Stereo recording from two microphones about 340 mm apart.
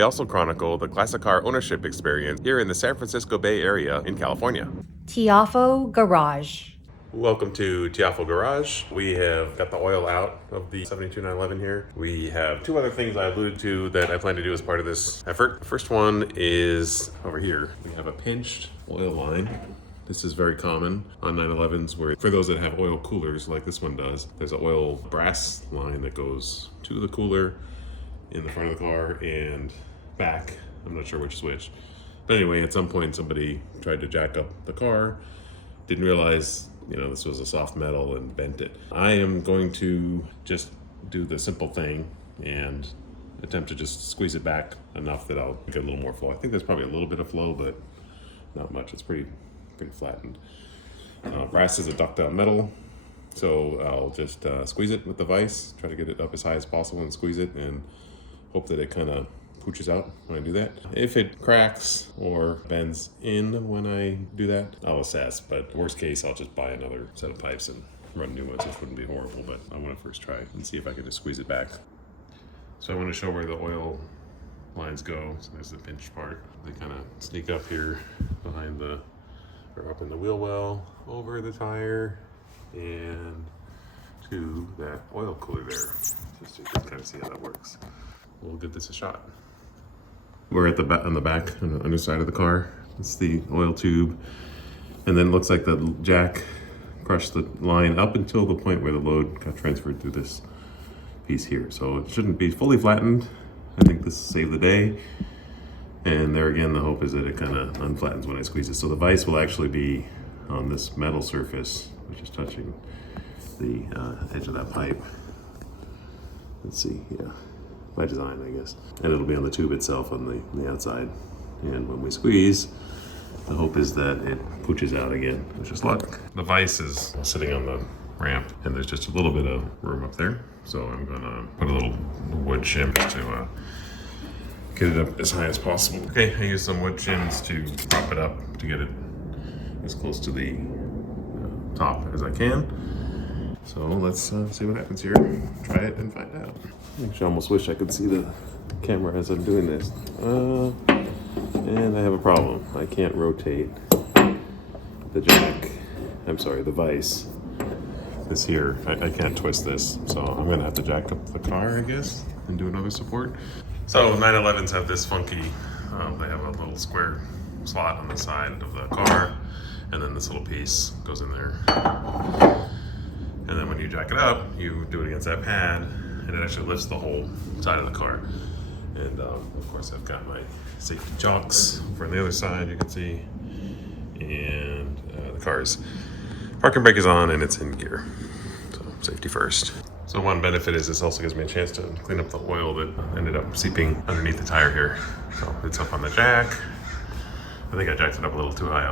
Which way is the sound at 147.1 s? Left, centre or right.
Left.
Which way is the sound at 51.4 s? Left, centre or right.
Centre.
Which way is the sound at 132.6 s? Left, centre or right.
Centre.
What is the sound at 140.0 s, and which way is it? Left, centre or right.
Speech, centre.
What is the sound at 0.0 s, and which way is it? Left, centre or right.
Speech, centre.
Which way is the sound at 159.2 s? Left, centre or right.
Centre.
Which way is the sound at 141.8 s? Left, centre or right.
Centre.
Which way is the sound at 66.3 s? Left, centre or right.
Left.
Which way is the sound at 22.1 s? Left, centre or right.
Centre.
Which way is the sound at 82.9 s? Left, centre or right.
Centre.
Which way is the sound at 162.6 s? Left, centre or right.
Centre.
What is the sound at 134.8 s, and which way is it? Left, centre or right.
Speech, centre.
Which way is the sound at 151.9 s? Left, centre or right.
Left.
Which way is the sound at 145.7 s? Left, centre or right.
Centre.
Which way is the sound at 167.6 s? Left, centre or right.
Centre.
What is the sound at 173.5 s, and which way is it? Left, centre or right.
Speech, centre.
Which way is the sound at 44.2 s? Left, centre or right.
Centre.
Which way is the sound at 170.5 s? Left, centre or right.
Centre.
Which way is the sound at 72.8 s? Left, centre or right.
Centre.